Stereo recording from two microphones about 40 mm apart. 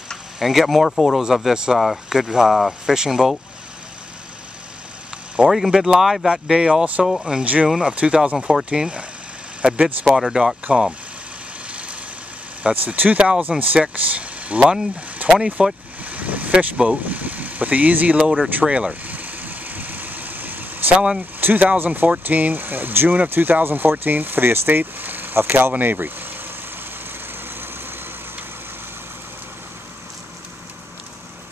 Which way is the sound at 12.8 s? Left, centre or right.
Right.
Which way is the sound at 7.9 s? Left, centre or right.
Right.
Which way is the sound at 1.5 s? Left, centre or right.
Centre.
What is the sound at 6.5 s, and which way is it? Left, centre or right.
Speech, right.